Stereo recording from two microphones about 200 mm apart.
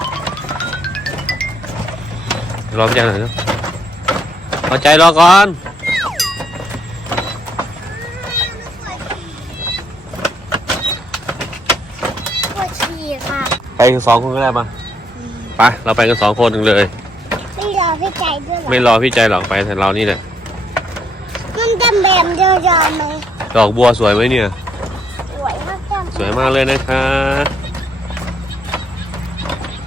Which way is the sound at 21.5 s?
30° right (ahead or behind).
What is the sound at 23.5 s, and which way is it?
Speech, 5° right (ahead or behind).